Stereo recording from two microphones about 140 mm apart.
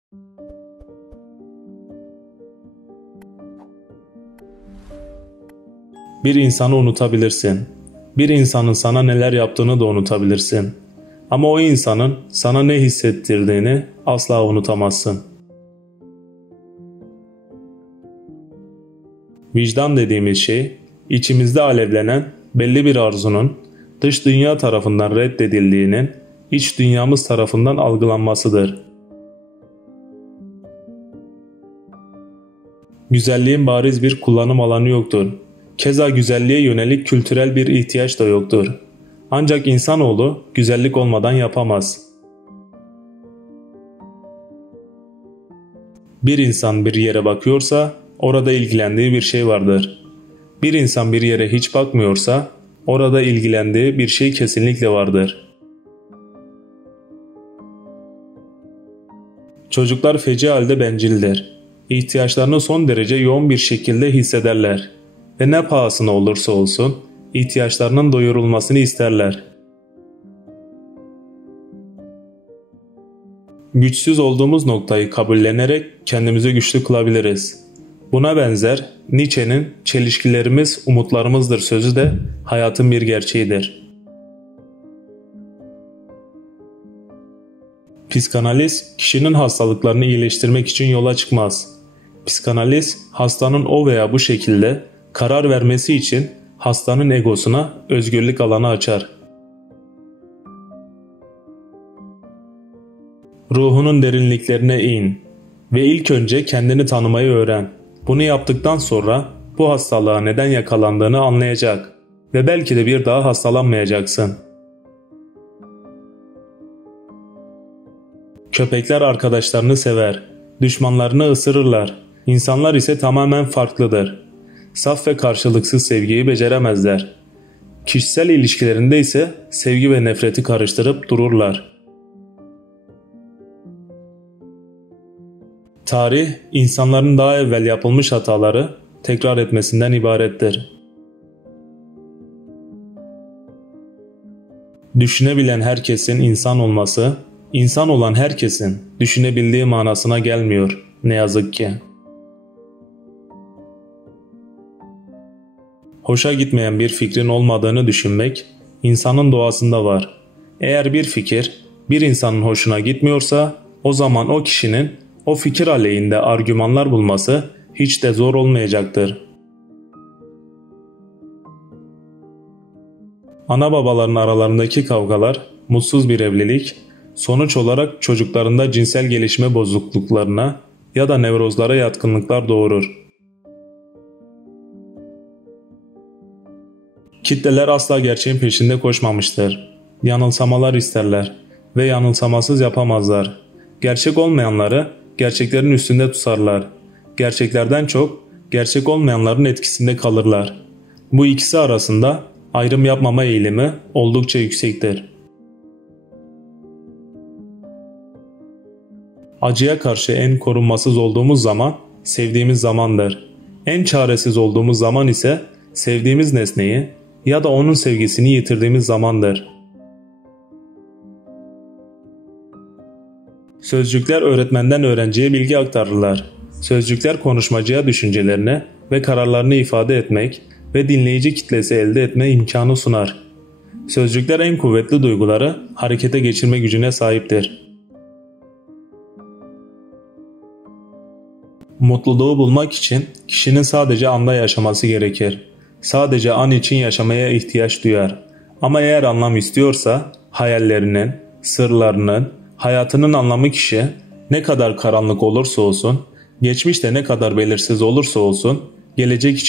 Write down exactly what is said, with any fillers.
Bir insanı unutabilirsin. Bir insanın sana neler yaptığını da unutabilirsin. Ama o insanın sana ne hissettirdiğini asla unutamazsın. Vicdan dediğimiz şey, içimizde alevlenen belli bir arzunun dış dünya tarafından reddedildiğinin iç dünyamız tarafından algılanmasıdır. Güzelliğin bariz bir kullanım alanı yoktur. Keza güzelliğe yönelik kültürel bir ihtiyaç da yoktur. Ancak insanoğlu güzellik olmadan yapamaz. Bir insan bir yere bakıyorsa orada ilgilendiği bir şey vardır. Bir insan bir yere hiç bakmıyorsa orada ilgilendiği bir şey kesinlikle vardır. Çocuklar feci halde bencildir. İhtiyaçlarını son derece yoğun bir şekilde hissederler ve ne pahasına olursa olsun ihtiyaçlarının doyurulmasını isterler. Güçsüz olduğumuz noktayı kabullenerek kendimizi güçlü kılabiliriz. Buna benzer Nietzsche'nin "Çelişkilerimiz umutlarımızdır" sözü de hayatın bir gerçeğidir. Psikanaliz, kişinin hastalıklarını iyileştirmek için yola çıkmaz. Psikanaliz, hastanın o veya bu şekilde karar vermesi için hastanın egosuna özgürlük alanı açar. Ruhunun derinliklerine in ve ilk önce kendini tanımayı öğren. Bunu yaptıktan sonra bu hastalığa neden yakalandığını anlayacak ve belki de bir daha hastalanmayacaksın. Köpekler arkadaşlarını sever, düşmanlarını ısırırlar. İnsanlar ise tamamen farklıdır. Saf ve karşılıksız sevgiyi beceremezler. Kişisel ilişkilerinde ise sevgi ve nefreti karıştırıp dururlar. Tarih, insanların daha evvel yapılmış hataları tekrar etmesinden ibarettir. Düşünebilen herkesin insan olması, insan olan herkesin düşünebildiği manasına gelmiyor, ne yazık ki. Hoşa gitmeyen bir fikrin olmadığını düşünmek, insanın doğasında var. Eğer bir fikir, bir insanın hoşuna gitmiyorsa, o zaman o kişinin o fikir aleyhinde argümanlar bulması hiç de zor olmayacaktır. Ana babaların aralarındaki kavgalar, mutsuz bir evlilik, sonuç olarak çocuklarında cinsel gelişme bozukluklarına ya da nevrozlara yatkınlıklar doğurur. Kitleler asla gerçeğin peşinde koşmamıştır. Yanılsamalar isterler ve yanılsamasız yapamazlar. Gerçek olmayanları gerçeklerin üstünde tutarlar. Gerçeklerden çok gerçek olmayanların etkisinde kalırlar. Bu ikisi arasında ayrım yapmama eğilimi oldukça yüksektir. Acıya karşı en korunmasız olduğumuz zaman sevdiğimiz zamandır. En çaresiz olduğumuz zaman ise sevdiğimiz nesneyi ya da onun sevgisini yitirdiğimiz zamandır. Sözcükler öğretmenden öğrenciye bilgi aktarırlar. Sözcükler konuşmacıya düşüncelerini ve kararlarını ifade etmek ve dinleyici kitlesi elde etme imkanı sunar. Sözcükler en kuvvetli duyguları harekete geçirme gücüne sahiptir. Mutluluğu bulmak için kişinin sadece anda yaşaması gerekir. Sadece an için yaşamaya ihtiyaç duyar. Ama eğer anlam istiyorsa hayallerinin, sırlarının, hayatının anlamı kişi ne kadar karanlık olursa olsun, geçmişte ne kadar belirsiz olursa olsun, gelecek için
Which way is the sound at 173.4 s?
45° right (ahead or behind).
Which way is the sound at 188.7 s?
25° right (ahead or behind).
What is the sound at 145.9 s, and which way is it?
A man's voice, 25° right (ahead or behind).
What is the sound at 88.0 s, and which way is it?
A man's voice, 40° right (ahead or behind).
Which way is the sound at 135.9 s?
40° right (ahead or behind).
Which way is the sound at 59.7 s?
40° right (ahead or behind).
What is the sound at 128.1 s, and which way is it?
Speech, 25° right (ahead or behind).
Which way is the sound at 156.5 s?
35° right (ahead or behind).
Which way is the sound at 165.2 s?
25° right (ahead or behind).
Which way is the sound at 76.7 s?
30° right (ahead or behind).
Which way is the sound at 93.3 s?
40° right (ahead or behind).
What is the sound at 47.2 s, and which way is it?
A man's voice, 35° right (ahead or behind).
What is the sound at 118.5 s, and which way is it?
Speech, 35° right (ahead or behind).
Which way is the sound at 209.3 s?
40° right (ahead or behind).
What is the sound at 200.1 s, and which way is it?
Speech, 30° right (ahead or behind).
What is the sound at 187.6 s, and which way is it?
Speech, 25° right (ahead or behind).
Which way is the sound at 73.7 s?
40° right (ahead or behind).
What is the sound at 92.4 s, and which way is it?
A man's voice, 35° right (ahead or behind).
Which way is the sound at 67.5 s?
25° right (ahead or behind).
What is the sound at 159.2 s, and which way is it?
A man's voice, 30° right (ahead or behind).